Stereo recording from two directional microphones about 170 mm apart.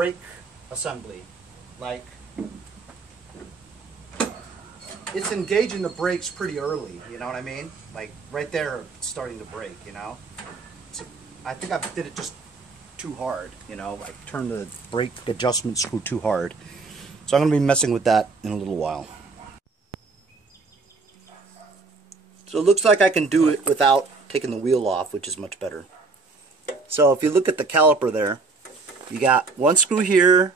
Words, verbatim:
brake assembly. Like, it's engaging the brakes pretty early, you know what I mean? Like, right there, it's starting to brake, you know? So I think I did it just too hard, you know? I turned the brake adjustment screw too hard. So I'm going to be messing with that in a little while. So it looks like I can do it without taking the wheel off, which is much better. So if you look at the caliper there, you got one screw here,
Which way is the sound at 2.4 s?
10° right (ahead or behind).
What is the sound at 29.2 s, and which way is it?
Speech, 10° right (ahead or behind).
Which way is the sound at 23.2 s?
40° right (ahead or behind).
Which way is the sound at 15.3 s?
25° left (ahead or behind).